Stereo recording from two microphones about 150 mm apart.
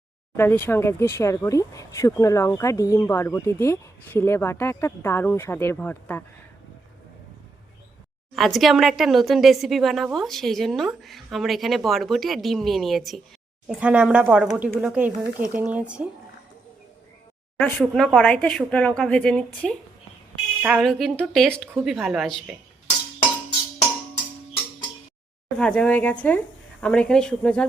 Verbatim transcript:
আপনাদের সঙ্গে আজকে শেয়ার করি শুকনো লঙ্কা ডিম বরবটি দিয়ে শিলে বাটা একটা দারুণ স্বাদের ভর্তা। আজকে আমরা একটা নতুন রেসিপি বানাবো, সেই জন্য আমরা এখানে বরবটি আর ডিম নিয়ে নিয়েছি। এখানে আমরা বরবটিগুলোকে এইভাবে কেটে নিয়েছি। আমরা শুকনো কড়াইতে শুকনো লঙ্কা ভেজে নিচ্ছি, তাহলেও কিন্তু টেস্ট খুবই ভালো আসবে। ভাজা হয়ে গেছে, আমরা এখানে শুকনো ঝাল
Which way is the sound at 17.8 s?
Centre (ahead or behind).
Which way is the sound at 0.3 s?
15° left (ahead or behind).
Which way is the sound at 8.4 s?
Centre (ahead or behind).